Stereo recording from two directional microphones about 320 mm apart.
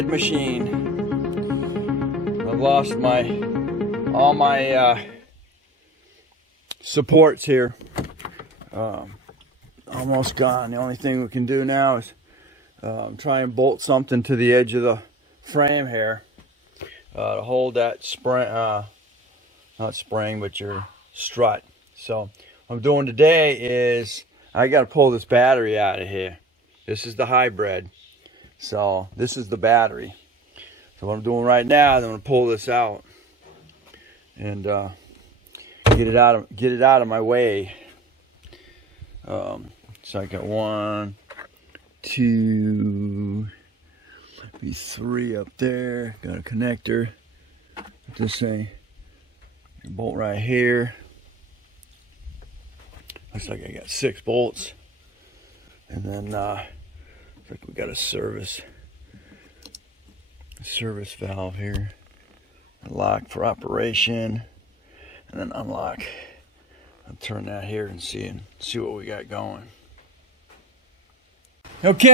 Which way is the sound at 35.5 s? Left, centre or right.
Centre.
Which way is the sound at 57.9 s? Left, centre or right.
Centre.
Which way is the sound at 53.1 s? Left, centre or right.
Centre.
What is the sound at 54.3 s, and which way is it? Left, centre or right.
Speech, right.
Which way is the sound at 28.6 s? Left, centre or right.
Centre.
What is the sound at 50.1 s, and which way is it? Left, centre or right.
Speech, right.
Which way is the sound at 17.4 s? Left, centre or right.
Right.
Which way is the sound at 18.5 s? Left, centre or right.
Right.